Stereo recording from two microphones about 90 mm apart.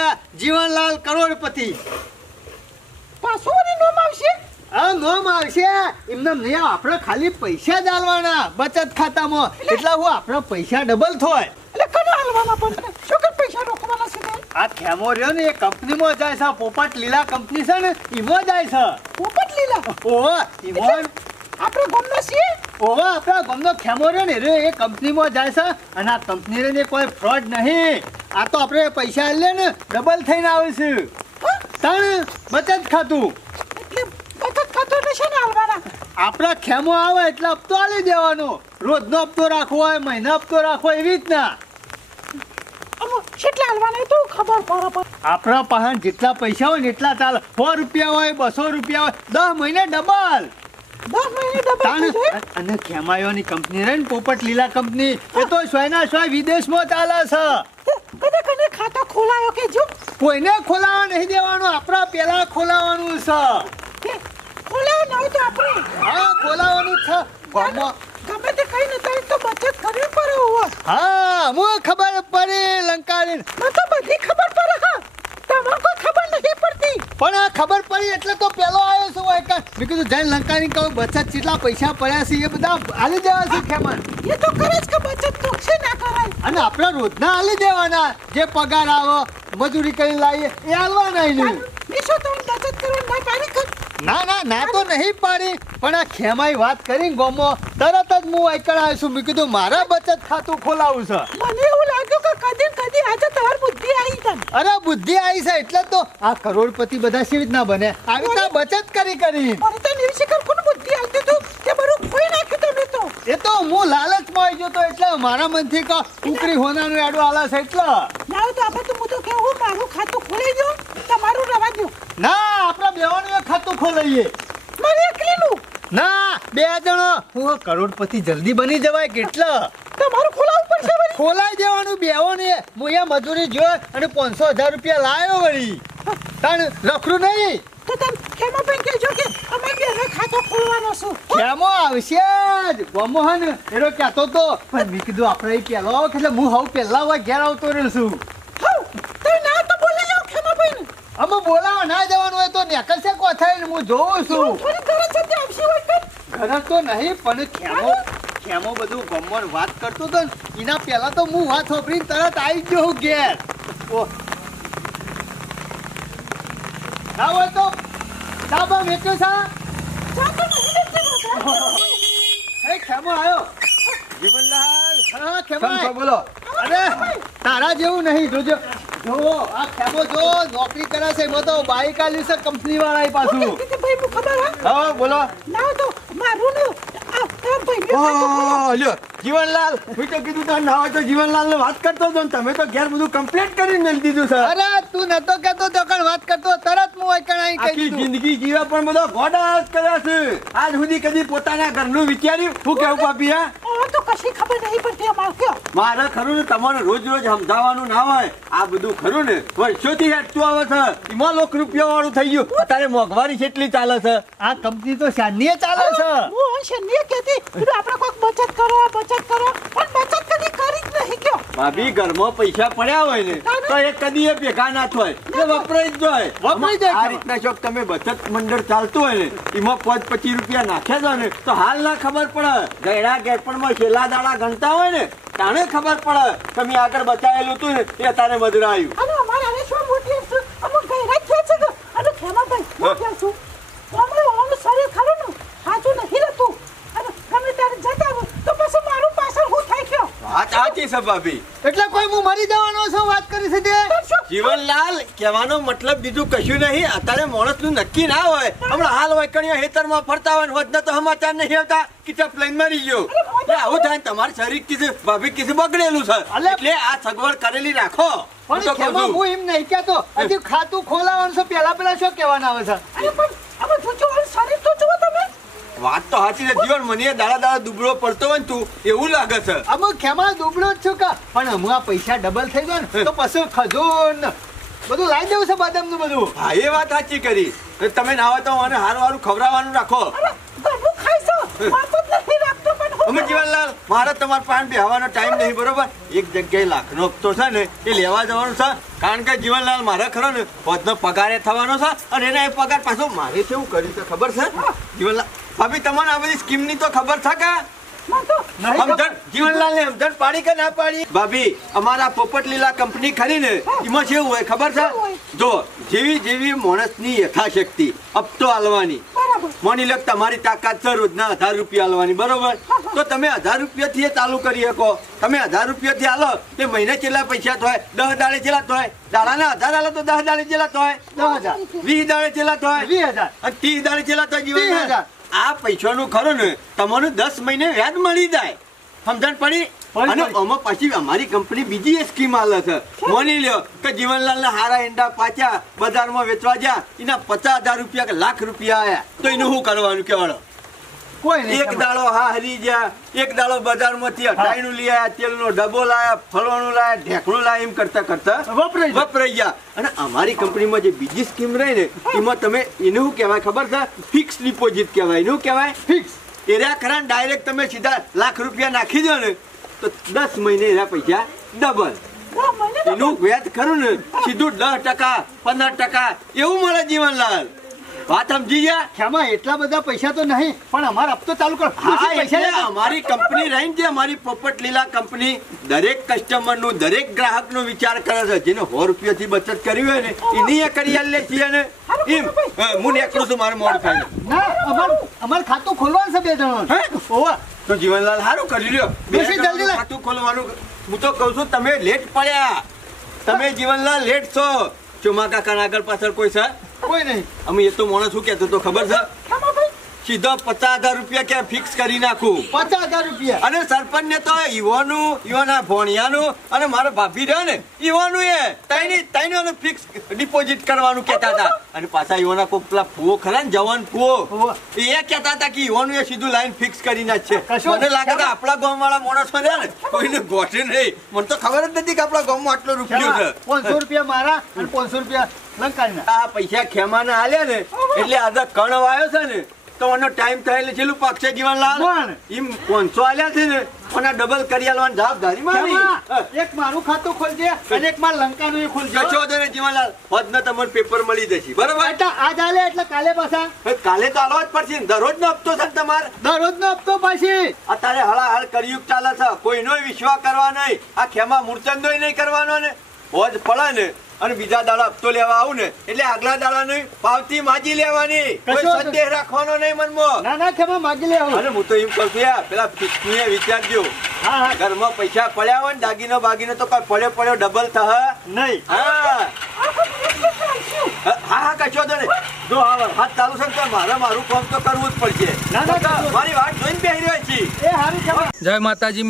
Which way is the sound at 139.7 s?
Centre (ahead or behind).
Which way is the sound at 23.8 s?
5° left (ahead or behind).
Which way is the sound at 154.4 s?
15° left (ahead or behind).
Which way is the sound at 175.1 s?
20° left (ahead or behind).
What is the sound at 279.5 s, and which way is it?
A man's voice, centre (ahead or behind).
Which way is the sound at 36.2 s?
10° left (ahead or behind).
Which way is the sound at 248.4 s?
5° left (ahead or behind).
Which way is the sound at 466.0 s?
Centre (ahead or behind).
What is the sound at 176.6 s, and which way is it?
Speech, 5° left (ahead or behind).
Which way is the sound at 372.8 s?
5° left (ahead or behind).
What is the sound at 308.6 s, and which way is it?
Speech, centre (ahead or behind).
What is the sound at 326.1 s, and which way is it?
A man's voice, centre (ahead or behind).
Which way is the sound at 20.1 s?
15° left (ahead or behind).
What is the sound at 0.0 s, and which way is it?
Speech, 5° left (ahead or behind).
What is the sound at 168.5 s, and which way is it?
Speech, 15° left (ahead or behind).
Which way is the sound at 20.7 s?
Centre (ahead or behind).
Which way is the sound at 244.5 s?
5° left (ahead or behind).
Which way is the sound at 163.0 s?
Centre (ahead or behind).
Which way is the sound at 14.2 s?
10° left (ahead or behind).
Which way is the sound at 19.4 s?
Centre (ahead or behind).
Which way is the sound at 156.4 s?
10° right (ahead or behind).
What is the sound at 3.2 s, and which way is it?
Speech, 5° right (ahead or behind).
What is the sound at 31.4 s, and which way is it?
Speech, centre (ahead or behind).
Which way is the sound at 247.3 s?
5° left (ahead or behind).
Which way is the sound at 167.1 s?
Centre (ahead or behind).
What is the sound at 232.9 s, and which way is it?
Speech, 15° left (ahead or behind).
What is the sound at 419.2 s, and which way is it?
A man's voice, 5° right (ahead or behind).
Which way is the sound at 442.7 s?
5° left (ahead or behind).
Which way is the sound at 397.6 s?
15° left (ahead or behind).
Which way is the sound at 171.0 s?
45° left (ahead or behind).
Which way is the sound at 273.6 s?
5° left (ahead or behind).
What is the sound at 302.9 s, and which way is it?
Speech, centre (ahead or behind).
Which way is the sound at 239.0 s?
Centre (ahead or behind).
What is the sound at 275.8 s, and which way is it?
Speech, centre (ahead or behind).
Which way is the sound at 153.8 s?
15° right (ahead or behind).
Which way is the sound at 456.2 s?
10° right (ahead or behind).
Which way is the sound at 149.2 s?
Centre (ahead or behind).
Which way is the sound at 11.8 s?
5° right (ahead or behind).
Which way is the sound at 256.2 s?
Centre (ahead or behind).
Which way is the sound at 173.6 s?
30° right (ahead or behind).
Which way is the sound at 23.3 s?
5° left (ahead or behind).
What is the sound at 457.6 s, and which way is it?
A man's voice, 10° left (ahead or behind).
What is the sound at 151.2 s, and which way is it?
Speech, 5° left (ahead or behind).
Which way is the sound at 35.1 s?
5° right (ahead or behind).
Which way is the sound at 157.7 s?
10° left (ahead or behind).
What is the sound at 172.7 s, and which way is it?
Speech, 20° left (ahead or behind).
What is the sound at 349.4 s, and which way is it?
A man's voice, centre (ahead or behind).